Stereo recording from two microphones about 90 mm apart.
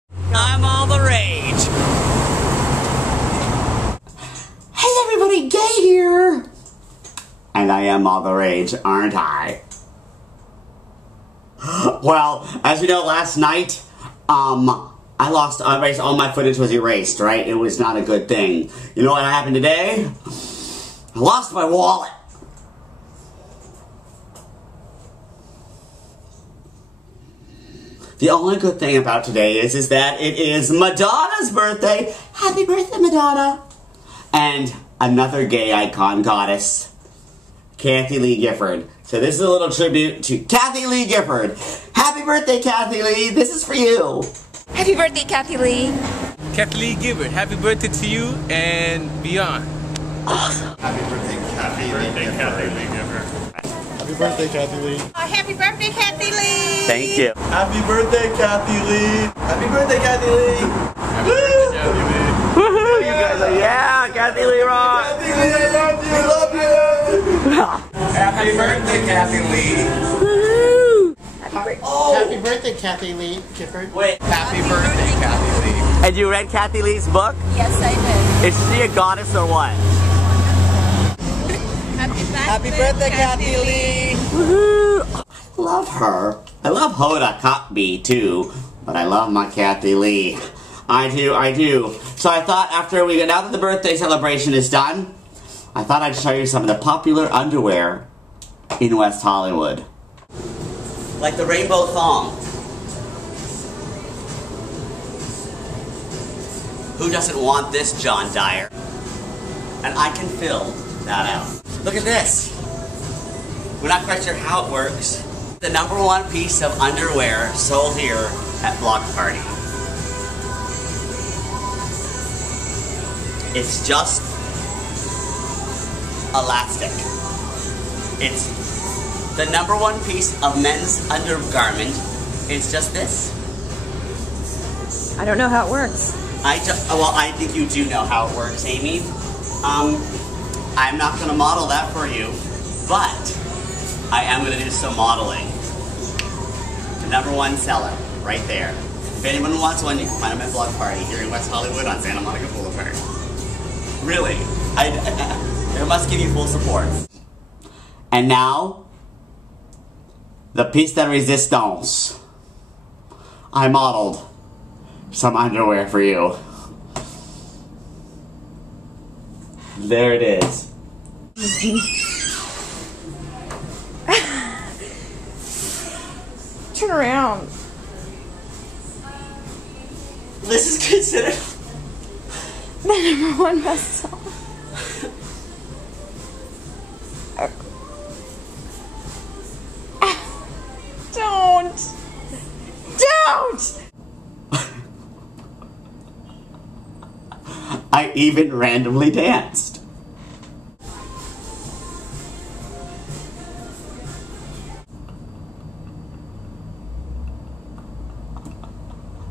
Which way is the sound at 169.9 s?
15° right (ahead or behind).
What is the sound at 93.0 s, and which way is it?
A man's voice, centre (ahead or behind).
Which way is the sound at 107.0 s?
Centre (ahead or behind).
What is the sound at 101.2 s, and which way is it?
A man's voice, centre (ahead or behind).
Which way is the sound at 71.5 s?
5° right (ahead or behind).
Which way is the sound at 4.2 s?
5° left (ahead or behind).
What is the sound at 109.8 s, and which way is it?
A man's voice, centre (ahead or behind).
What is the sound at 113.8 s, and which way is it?
A man's voice, centre (ahead or behind).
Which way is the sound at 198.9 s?
Centre (ahead or behind).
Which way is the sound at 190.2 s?
10° right (ahead or behind).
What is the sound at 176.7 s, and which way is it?
Speech, centre (ahead or behind).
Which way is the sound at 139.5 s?
5° right (ahead or behind).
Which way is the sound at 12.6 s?
5° left (ahead or behind).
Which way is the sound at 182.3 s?
Centre (ahead or behind).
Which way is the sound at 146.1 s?
5° right (ahead or behind).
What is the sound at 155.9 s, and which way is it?
A man's voice, centre (ahead or behind).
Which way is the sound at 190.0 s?
5° left (ahead or behind).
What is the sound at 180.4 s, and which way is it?
A woman's voice, 5° left (ahead or behind).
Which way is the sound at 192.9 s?
5° left (ahead or behind).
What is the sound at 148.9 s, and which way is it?
A man's voice, centre (ahead or behind).